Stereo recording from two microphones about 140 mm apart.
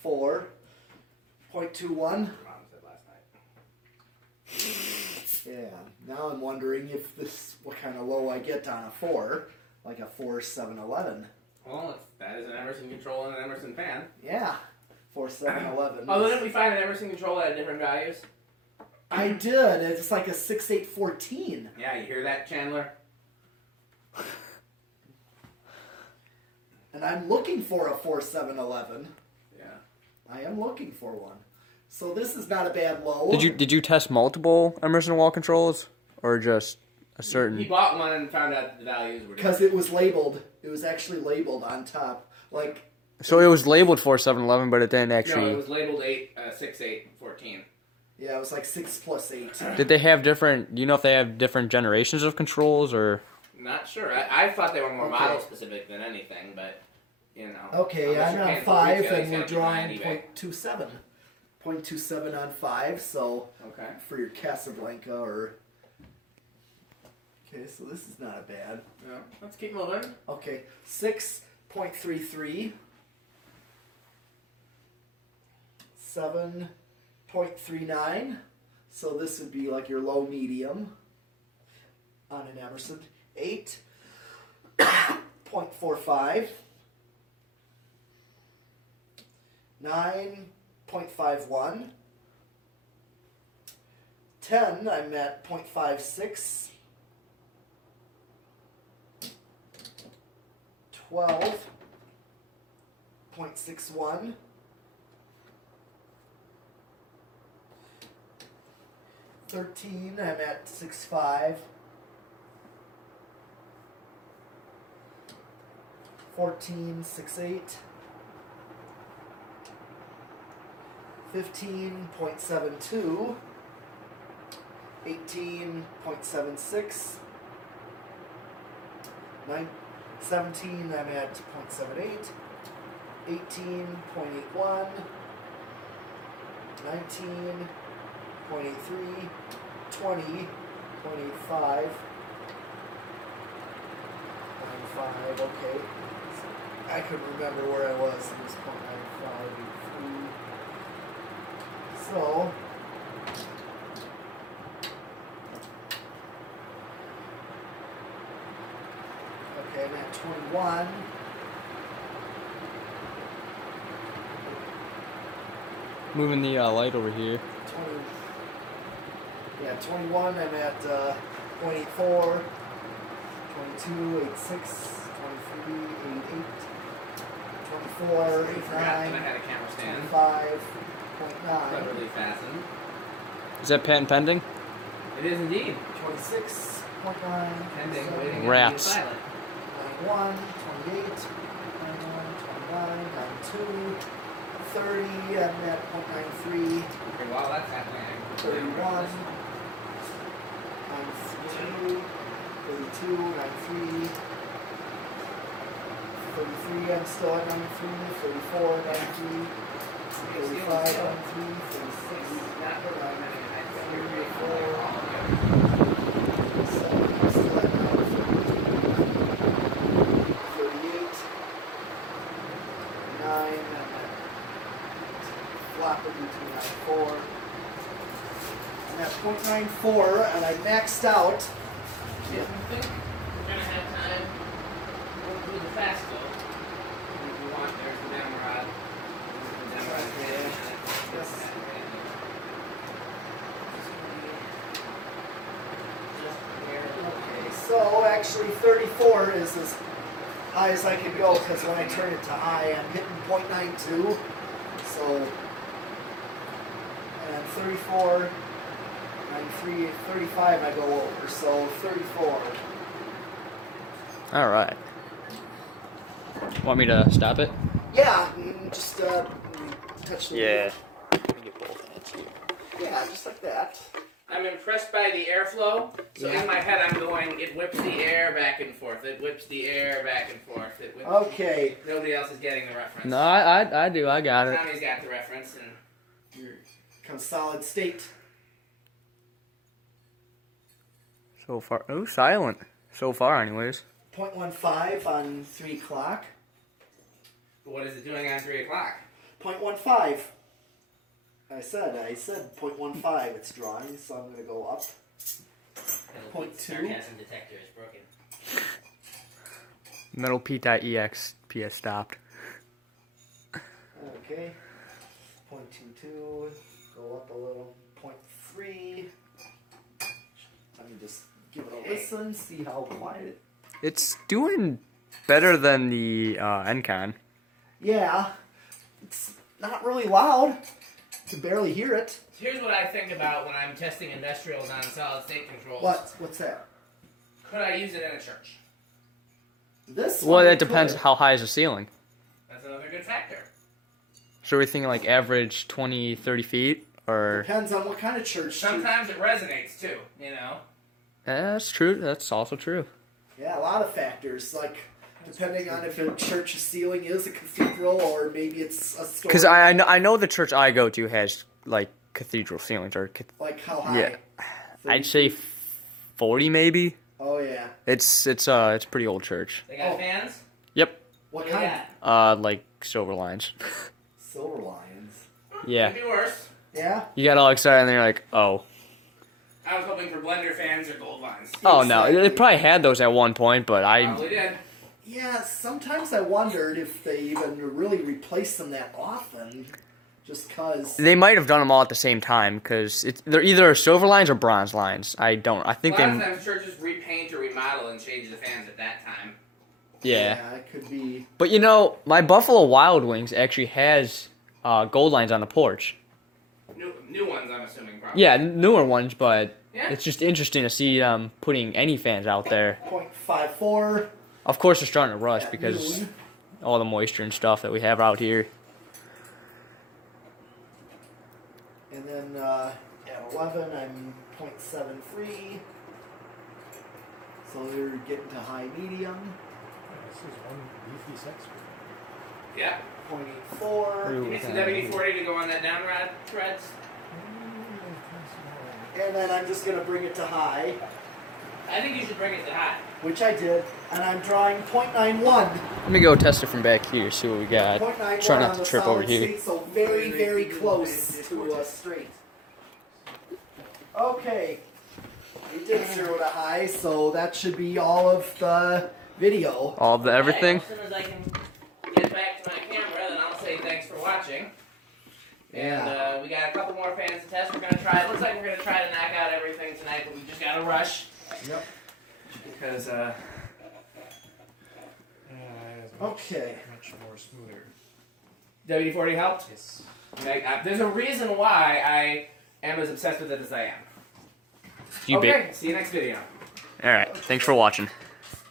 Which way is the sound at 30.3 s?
65° right (ahead or behind).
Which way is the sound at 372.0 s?
35° left (ahead or behind).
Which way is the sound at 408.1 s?
45° left (ahead or behind).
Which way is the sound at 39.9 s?
65° right (ahead or behind).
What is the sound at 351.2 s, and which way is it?
Speech, 30° left (ahead or behind).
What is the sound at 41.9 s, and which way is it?
Speech, 50° right (ahead or behind).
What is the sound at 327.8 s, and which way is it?
Speech, 15° right (ahead or behind).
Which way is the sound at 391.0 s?
25° left (ahead or behind).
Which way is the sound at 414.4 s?
35° left (ahead or behind).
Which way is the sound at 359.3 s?
25° left (ahead or behind).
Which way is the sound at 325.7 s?
20° left (ahead or behind).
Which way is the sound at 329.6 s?
5° right (ahead or behind).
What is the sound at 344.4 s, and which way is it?
Speech, 25° left (ahead or behind).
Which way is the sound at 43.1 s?
25° left (ahead or behind).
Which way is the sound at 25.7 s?
45° left (ahead or behind).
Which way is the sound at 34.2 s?
20° left (ahead or behind).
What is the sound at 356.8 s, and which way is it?
Speech, 50° right (ahead or behind).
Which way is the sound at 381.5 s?
45° left (ahead or behind).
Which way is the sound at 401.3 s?
35° left (ahead or behind).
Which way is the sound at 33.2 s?
50° left (ahead or behind).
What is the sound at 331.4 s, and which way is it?
Speech, 30° right (ahead or behind).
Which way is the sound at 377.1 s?
40° left (ahead or behind).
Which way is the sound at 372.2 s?
35° left (ahead or behind).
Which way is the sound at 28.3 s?
65° right (ahead or behind).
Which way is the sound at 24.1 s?
60° left (ahead or behind).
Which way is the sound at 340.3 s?
30° left (ahead or behind).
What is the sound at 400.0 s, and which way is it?
Speech, 45° left (ahead or behind).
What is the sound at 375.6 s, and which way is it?
Speech, 40° left (ahead or behind).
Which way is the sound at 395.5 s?
30° left (ahead or behind).